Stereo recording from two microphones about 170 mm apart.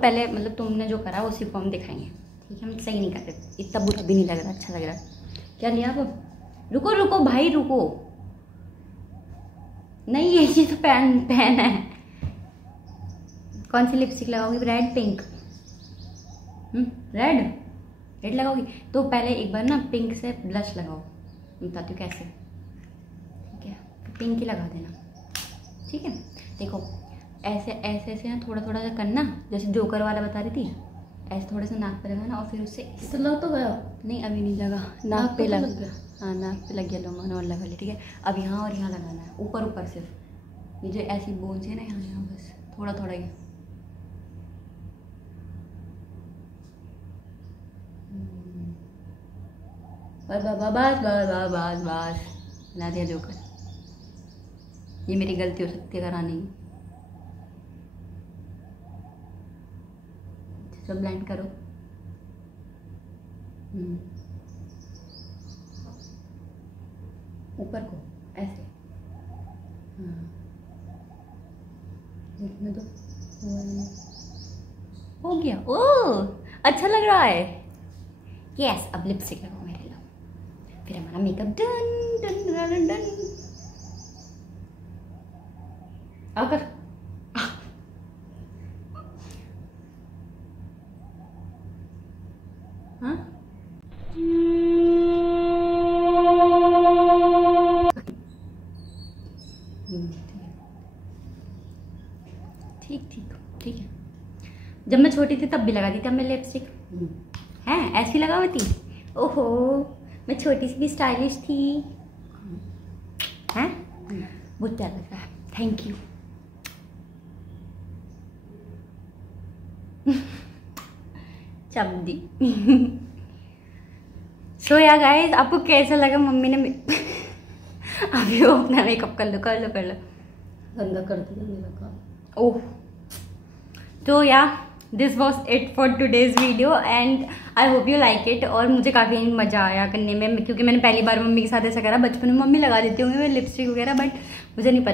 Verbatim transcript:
पहले मतलब तुमने जो करा उसी को हम दिखाएंगे, ठीक है। हम सही नहीं कर रहे, इतना बुरा भी नहीं लग रहा, अच्छा लग रहा है। क्या लिया अब? रुको रुको भाई रुको, नहीं ये चीज़ तो पेन पेन है। कौन सी lipstick लगाओगी? Red pink? Red red लगाओगी तो पहले एक बार ना पिंक से ब्लश लगाओ, बताती हूँ कैसे, ठीक है। पिंक ही लगा देना, ठीक है। देखो ऐसे ऐसे ऐसे ना थोड़ा थोड़ा सा करना, जैसे जोकर वाला बता रही थी, ऐसे थोड़े से नाक पे लगाना और फिर उससे इससे लग तो गया नहीं, अभी नहीं लगा, नाक पे लग गया। हाँ नाक पे लग गया, लो मैंने और लगा लिया, ठीक है। अब यहाँ और यहाँ लगाना है, ऊपर ऊपर सिर्फ ये जो ऐसी बोन्स है ना, यहाँ यहाँ बस थोड़ा थोड़ा ही, बस बस बस बस बस बस ला दिया जोकर। ये मेरी गलती हो सकती है कराने की। सब ब्लेंड करो, ऊपर को ऐसे, हाँ देखने दो, हो गया। ओह अच्छा लग रहा है, यस। अब लिपस्टिक लगाओ मेरे लिए, फिर हमारा makeup done done done done. अगर हाँ ठीक ठीक ठीक है। जब मैं छोटी थी तब भी लगाती थी, अब मैं लिपस्टिक है ऐसी लगाई थी। ओहो मैं छोटी सी भी स्टाइलिश थी, हैं बहुत प्यारा लग रहा है, थैंक यू। चबदी। सो या गाइस आपको कैसा लगा? मम्मी ने अभी वो अपना मेकअप कर लो कर लो कर लो गंदा कर दिया। ओह तो या this was it for today's video and I hope you like it. और मुझे काफ़ी मज़ा आया करने में, क्योंकि मैंने पहली बार मम्मी के साथ ऐसा करा। बचपन में मम्मी लगा देती होंगी मैं लिपस्टिक वगैरह, बट मुझे नहीं पता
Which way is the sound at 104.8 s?
5° left (ahead or behind).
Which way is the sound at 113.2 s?
10° left (ahead or behind).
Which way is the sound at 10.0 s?
5° left (ahead or behind).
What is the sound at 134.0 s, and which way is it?
A woman's voice, 10° left (ahead or behind).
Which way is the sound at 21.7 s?
10° left (ahead or behind).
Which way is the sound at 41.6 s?
5° left (ahead or behind).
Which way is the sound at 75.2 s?
10° left (ahead or behind).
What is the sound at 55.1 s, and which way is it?
A woman's voice, 5° left (ahead or behind).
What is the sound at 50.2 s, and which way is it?
A woman's voice, centre (ahead or behind).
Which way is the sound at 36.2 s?
10° left (ahead or behind).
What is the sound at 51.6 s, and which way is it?
Mantra, 5° left (ahead or behind).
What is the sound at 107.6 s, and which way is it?
A woman's voice, 10° left (ahead or behind).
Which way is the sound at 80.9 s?
10° left (ahead or behind).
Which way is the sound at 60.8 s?
5° left (ahead or behind).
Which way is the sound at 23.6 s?
10° left (ahead or behind).